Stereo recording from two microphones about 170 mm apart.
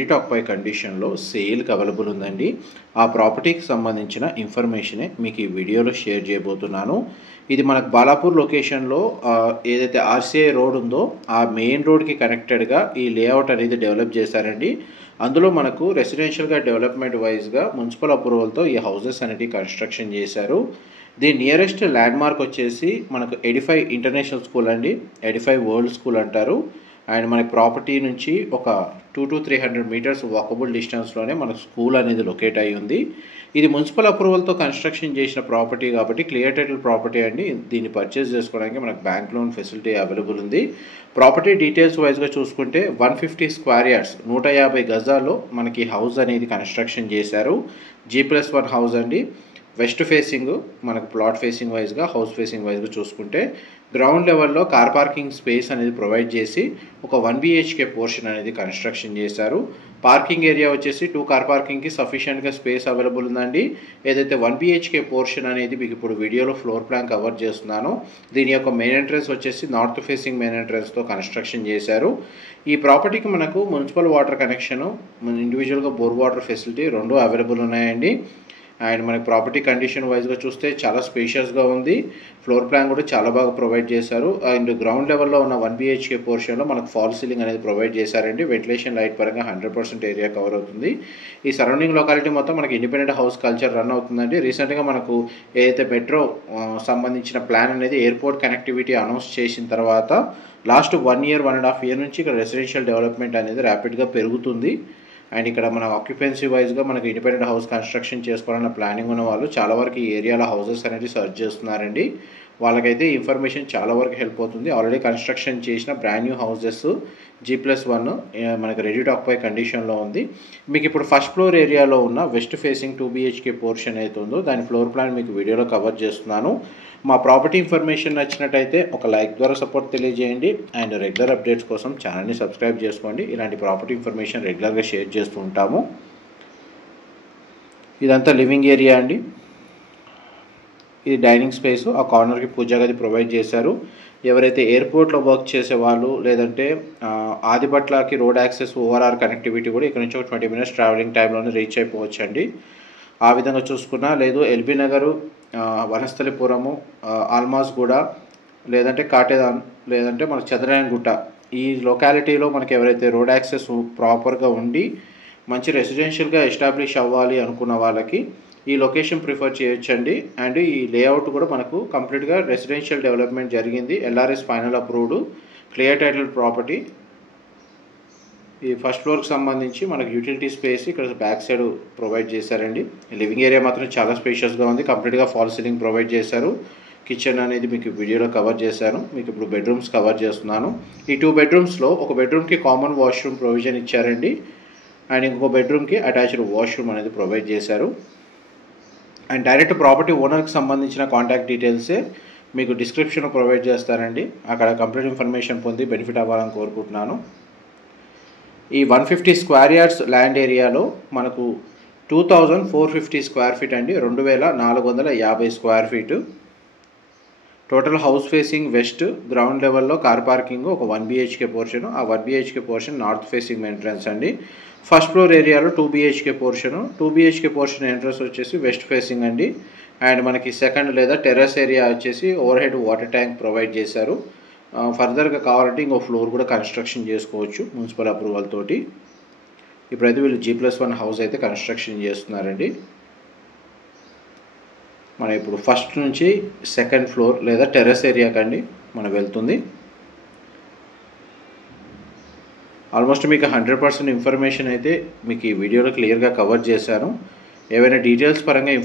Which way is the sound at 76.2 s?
50° left (ahead or behind).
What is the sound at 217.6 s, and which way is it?
Speech, 45° left (ahead or behind).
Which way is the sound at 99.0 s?
Centre (ahead or behind).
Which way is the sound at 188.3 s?
50° left (ahead or behind).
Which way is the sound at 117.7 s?
50° left (ahead or behind).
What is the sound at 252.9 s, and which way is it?
Speech, 50° left (ahead or behind).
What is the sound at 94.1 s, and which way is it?
Speech, 50° left (ahead or behind).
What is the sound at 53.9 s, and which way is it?
Speech, 50° left (ahead or behind).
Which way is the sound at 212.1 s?
50° left (ahead or behind).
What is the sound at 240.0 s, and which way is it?
Speech, 50° left (ahead or behind).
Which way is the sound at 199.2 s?
50° left (ahead or behind).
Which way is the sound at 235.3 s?
50° left (ahead or behind).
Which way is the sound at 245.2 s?
50° left (ahead or behind).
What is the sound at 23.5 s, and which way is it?
A man's voice, 45° left (ahead or behind).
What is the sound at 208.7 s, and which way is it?
Speech, 50° left (ahead or behind).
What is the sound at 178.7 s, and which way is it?
Speech, 50° left (ahead or behind).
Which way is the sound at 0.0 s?
45° left (ahead or behind).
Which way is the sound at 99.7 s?
45° left (ahead or behind).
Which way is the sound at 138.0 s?
40° left (ahead or behind).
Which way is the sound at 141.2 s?
40° left (ahead or behind).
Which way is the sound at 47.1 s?
45° left (ahead or behind).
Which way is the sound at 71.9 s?
50° left (ahead or behind).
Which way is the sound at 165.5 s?
50° left (ahead or behind).